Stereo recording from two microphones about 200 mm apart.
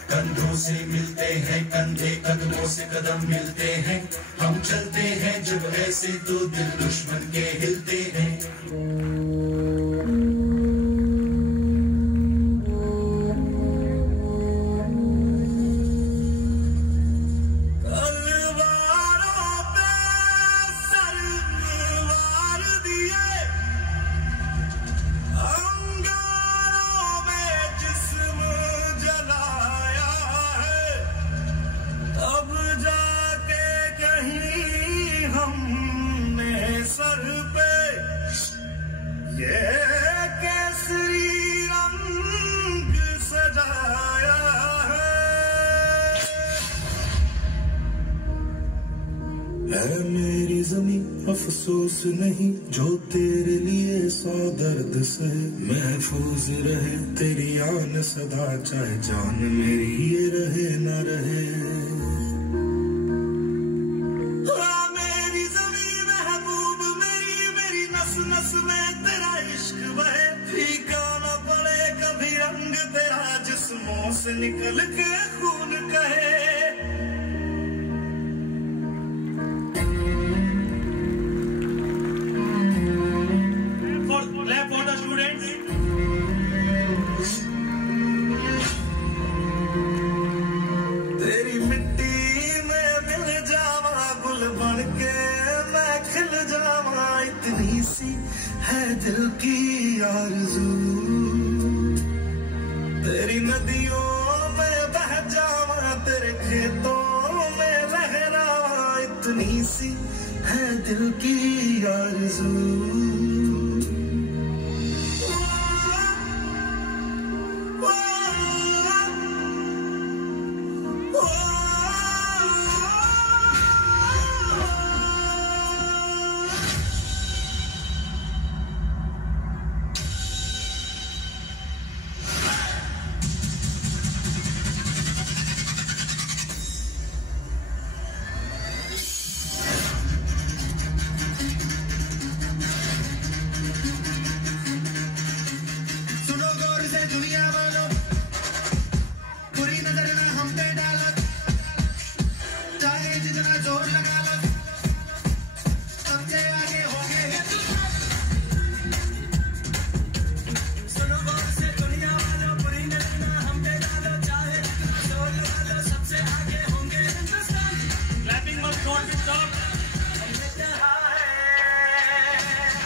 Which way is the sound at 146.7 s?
15° right (ahead or behind).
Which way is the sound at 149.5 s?
15° right (ahead or behind).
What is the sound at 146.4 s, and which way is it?
Music, 35° right (ahead or behind).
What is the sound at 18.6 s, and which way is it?
Music, 30° right (ahead or behind).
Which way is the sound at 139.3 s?
15° right (ahead or behind).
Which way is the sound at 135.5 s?
20° right (ahead or behind).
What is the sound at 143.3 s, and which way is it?
Music, 15° right (ahead or behind).